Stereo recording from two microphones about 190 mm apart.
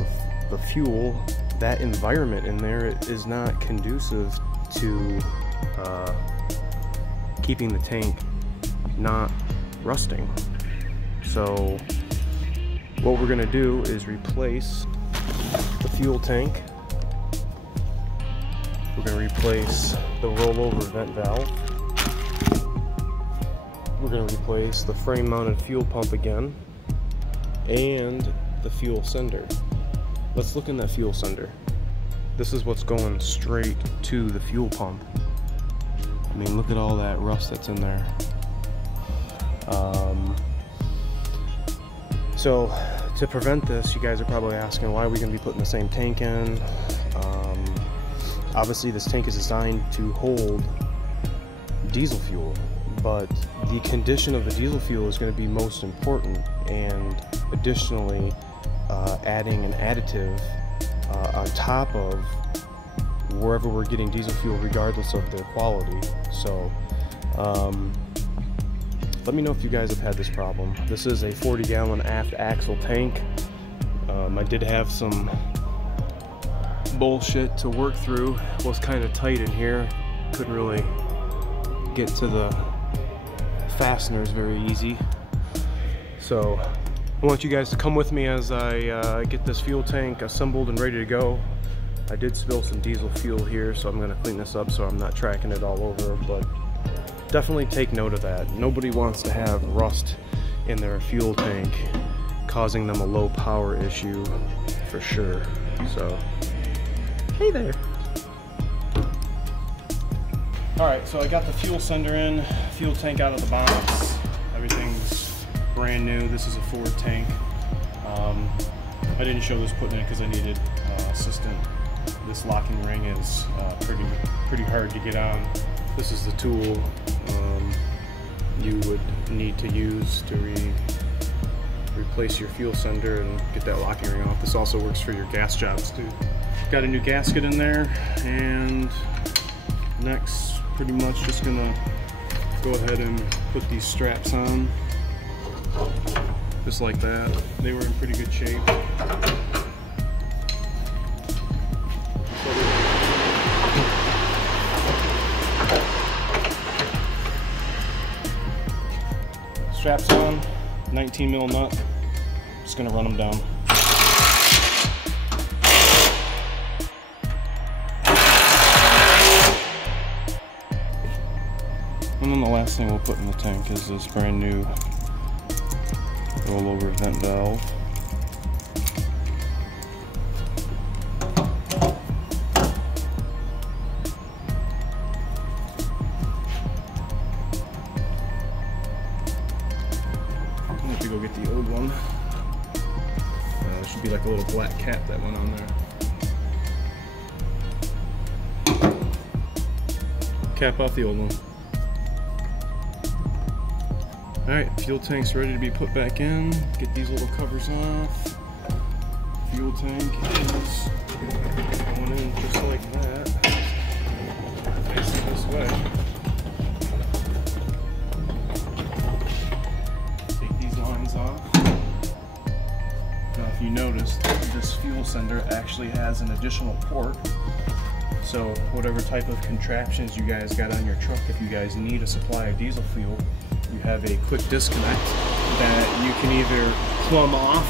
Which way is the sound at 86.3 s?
15° right (ahead or behind).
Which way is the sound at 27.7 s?
25° left (ahead or behind).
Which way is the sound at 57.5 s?
20° left (ahead or behind).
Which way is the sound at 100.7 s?
Centre (ahead or behind).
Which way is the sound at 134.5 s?
50° right (ahead or behind).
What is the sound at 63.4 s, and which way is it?
Speech, 20° left (ahead or behind).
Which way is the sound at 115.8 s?
50° right (ahead or behind).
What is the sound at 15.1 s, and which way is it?
Music, centre (ahead or behind).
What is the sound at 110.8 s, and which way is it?
Speech, 30° right (ahead or behind).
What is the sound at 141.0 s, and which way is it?
Speech, 40° right (ahead or behind).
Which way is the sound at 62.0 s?
Centre (ahead or behind).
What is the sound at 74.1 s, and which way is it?
Speech, 40° left (ahead or behind).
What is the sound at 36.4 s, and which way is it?
Speech, 25° left (ahead or behind).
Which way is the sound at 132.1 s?
50° right (ahead or behind).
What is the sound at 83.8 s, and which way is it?
Speech, 20° left (ahead or behind).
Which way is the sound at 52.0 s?
20° left (ahead or behind).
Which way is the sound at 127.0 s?
Centre (ahead or behind).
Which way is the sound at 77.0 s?
35° left (ahead or behind).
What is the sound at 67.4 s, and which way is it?
Speech, 25° left (ahead or behind).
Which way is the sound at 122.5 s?
45° right (ahead or behind).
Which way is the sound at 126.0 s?
55° right (ahead or behind).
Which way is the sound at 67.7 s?
Centre (ahead or behind).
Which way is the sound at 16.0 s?
15° left (ahead or behind).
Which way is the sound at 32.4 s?
Centre (ahead or behind).